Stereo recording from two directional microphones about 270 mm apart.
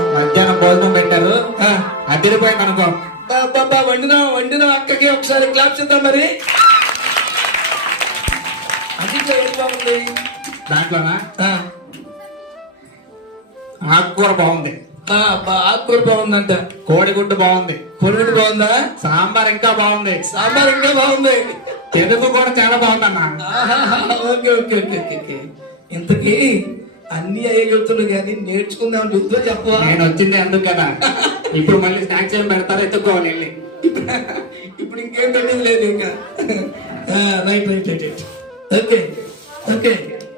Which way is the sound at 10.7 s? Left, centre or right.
Centre.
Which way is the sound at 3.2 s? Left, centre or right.
Centre.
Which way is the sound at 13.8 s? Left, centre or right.
Centre.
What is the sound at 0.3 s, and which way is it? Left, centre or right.
Music, centre.